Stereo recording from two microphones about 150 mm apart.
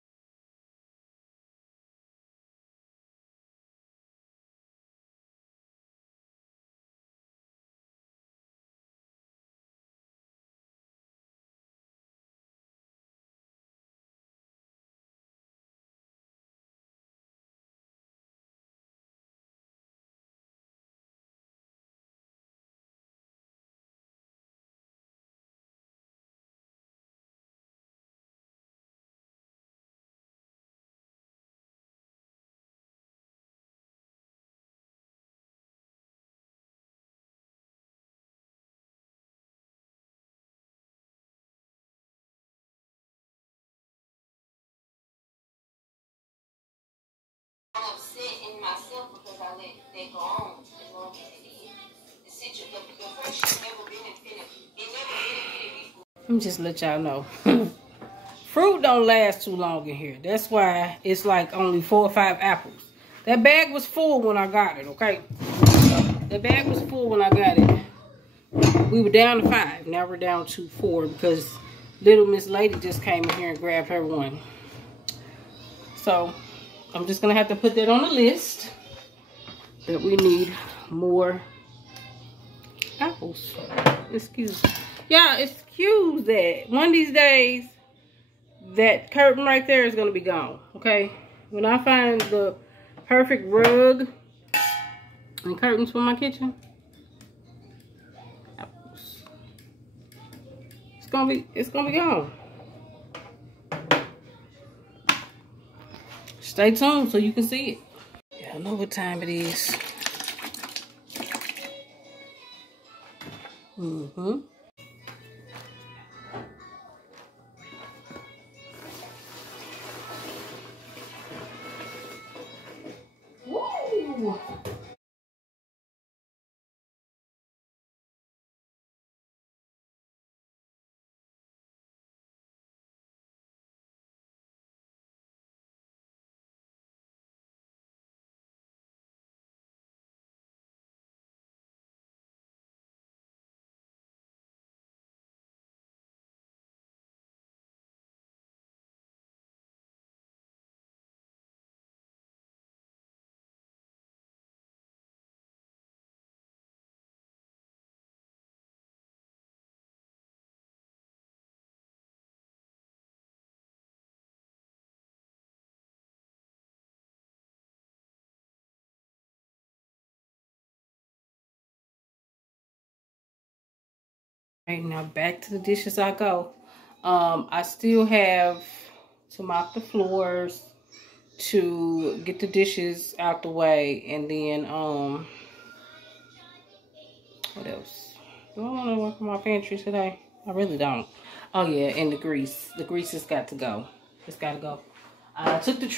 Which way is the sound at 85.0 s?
15° left (ahead or behind).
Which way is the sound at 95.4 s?
25° left (ahead or behind).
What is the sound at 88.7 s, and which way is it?
Speech, 15° left (ahead or behind).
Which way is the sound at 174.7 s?
10° left (ahead or behind).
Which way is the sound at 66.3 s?
5° left (ahead or behind).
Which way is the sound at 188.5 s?
5° right (ahead or behind).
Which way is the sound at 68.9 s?
Centre (ahead or behind).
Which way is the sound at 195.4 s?
10° right (ahead or behind).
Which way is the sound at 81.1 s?
15° left (ahead or behind).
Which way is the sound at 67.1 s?
5° left (ahead or behind).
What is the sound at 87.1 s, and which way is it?
Speech, 10° left (ahead or behind).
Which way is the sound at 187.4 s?
Centre (ahead or behind).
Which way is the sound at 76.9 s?
5° left (ahead or behind).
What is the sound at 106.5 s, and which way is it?
Speech, centre (ahead or behind).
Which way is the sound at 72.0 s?
10° left (ahead or behind).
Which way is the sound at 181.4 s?
Centre (ahead or behind).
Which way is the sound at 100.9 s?
25° left (ahead or behind).